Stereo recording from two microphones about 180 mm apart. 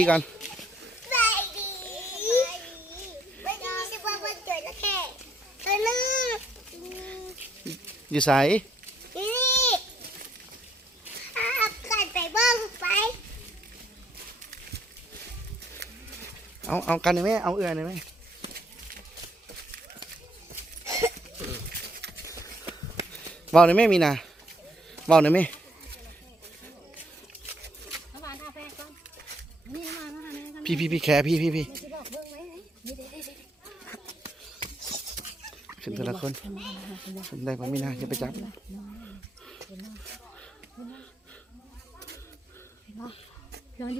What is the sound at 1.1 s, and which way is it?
Children playing, 10° left (ahead or behind).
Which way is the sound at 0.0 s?
5° left (ahead or behind).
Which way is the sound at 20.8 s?
15° right (ahead or behind).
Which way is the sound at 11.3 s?
5° left (ahead or behind).